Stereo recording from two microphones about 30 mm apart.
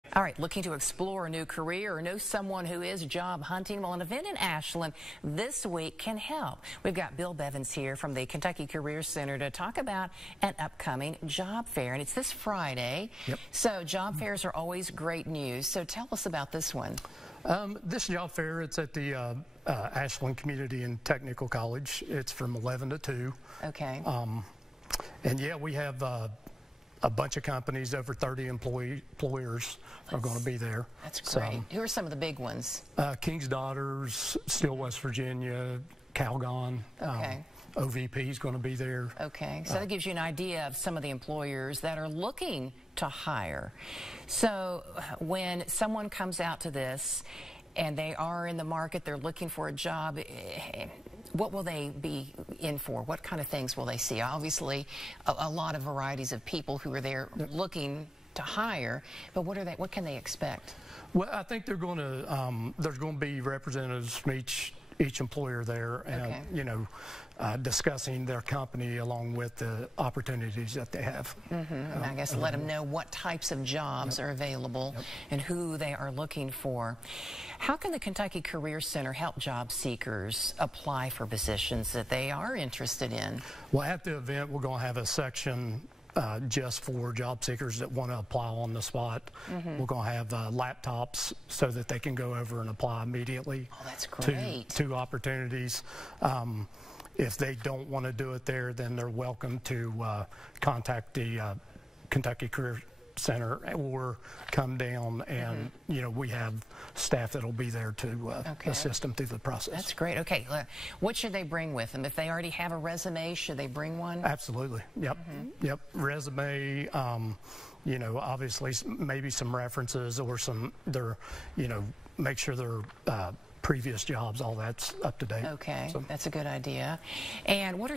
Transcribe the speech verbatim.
All right, looking to explore a new career or know someone who is job hunting? Well, an event in Ashland this week can help. We've got Bill Bevins here from the Kentucky Career Center to talk about an upcoming job fair, and it's this Friday. Yep. So job fairs are always great news. So tell us about this one. Um, this job fair, it's at the uh, uh, Ashland Community and Technical College. It's from eleven to two. Okay. Um, and yeah, we have uh, a bunch of companies, over thirty employee, employers are going to be there. That's great. So, who are some of the big ones? Uh, King's Daughters, Steel West Virginia, Calgon. Okay. Um, O V P is going to be there. Okay, so uh, that gives you an idea of some of the employers that are looking to hire. So when someone comes out to this and they are in the market, they're looking for a job, what will they be in for? What kind of things will they see? Obviously, a, a lot of varieties of people who are there looking to hire, but what are they? What can they expect? Well, I think they're going to. Um, there's going to be representatives from each each employer there, and okay. you know, uh, discussing their company along with the opportunities that they have. Mm-hmm. um, I guess let them know what types of jobs yep. are available yep. and who they are looking for. How can the Kentucky Career Center help job seekers apply for positions that they are interested in? Well, at the event, we're going to have a section Uh, just for job seekers that want to apply on the spot. Mm-hmm. We're going to have uh, laptops so that they can go over and apply immediately. Oh, that's great. To, to opportunities. Um, if they don't want to do it there, then they're welcome to uh, contact the uh, Kentucky Career Center or come down, and mm-hmm. you know, we have staff that'll be there to uh, okay. assist them through the process. That's great. Okay, what should they bring with them? If they already have a resume, should they bring one? Absolutely. Yep. Mm-hmm. Yep. Resume. Um, you know, obviously maybe some references or some. Their, you know, make sure they're. Uh, previous jobs, all that's up to date. Okay, so. That's a good idea. And what are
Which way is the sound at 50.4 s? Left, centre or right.
Centre.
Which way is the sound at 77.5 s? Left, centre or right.
Centre.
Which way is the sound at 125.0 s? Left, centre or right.
Right.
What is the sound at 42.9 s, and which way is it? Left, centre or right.
Speech, centre.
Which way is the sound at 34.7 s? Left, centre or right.
Right.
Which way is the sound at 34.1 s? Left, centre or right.
Centre.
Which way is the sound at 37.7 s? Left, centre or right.
Centre.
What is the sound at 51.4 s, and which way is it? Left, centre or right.
Speech, right.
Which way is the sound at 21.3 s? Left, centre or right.
Centre.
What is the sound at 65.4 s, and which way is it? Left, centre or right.
Speech, right.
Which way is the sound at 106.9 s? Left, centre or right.
Centre.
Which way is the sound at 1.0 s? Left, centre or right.
Right.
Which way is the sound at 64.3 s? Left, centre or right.
Centre.